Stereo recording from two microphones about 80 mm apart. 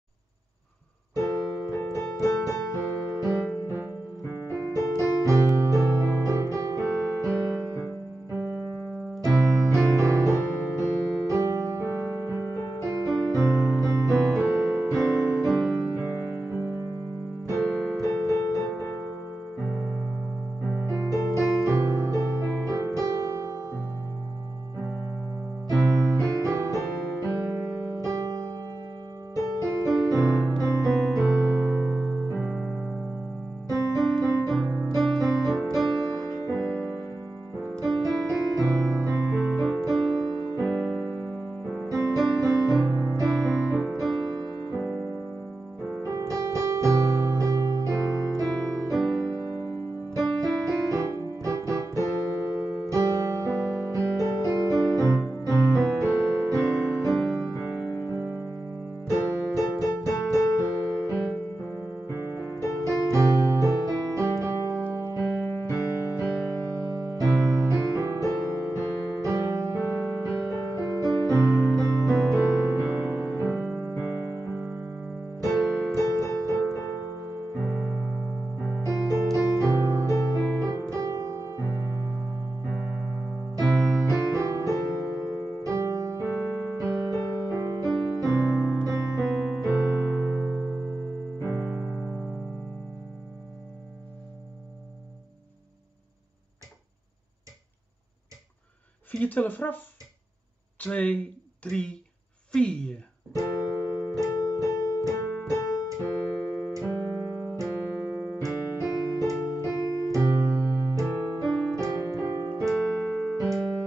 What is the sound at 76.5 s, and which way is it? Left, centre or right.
Music, left.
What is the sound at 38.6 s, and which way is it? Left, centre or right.
Piano, right.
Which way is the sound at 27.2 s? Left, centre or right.
Right.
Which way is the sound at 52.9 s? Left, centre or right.
Right.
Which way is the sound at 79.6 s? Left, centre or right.
Right.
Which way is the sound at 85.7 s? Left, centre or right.
Right.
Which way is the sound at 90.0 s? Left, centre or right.
Right.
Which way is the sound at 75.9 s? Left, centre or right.
Left.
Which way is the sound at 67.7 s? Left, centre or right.
Right.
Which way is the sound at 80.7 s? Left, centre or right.
Right.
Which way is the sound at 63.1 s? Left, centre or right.
Right.